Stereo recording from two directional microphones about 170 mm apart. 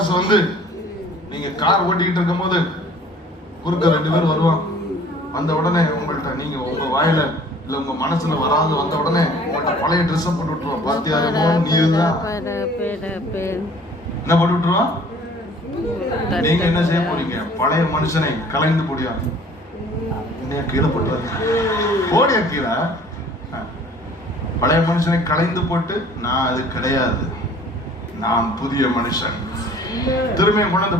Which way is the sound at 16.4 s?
15° left (ahead or behind).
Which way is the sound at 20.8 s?
20° left (ahead or behind).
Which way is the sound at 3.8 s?
25° left (ahead or behind).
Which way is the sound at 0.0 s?
30° left (ahead or behind).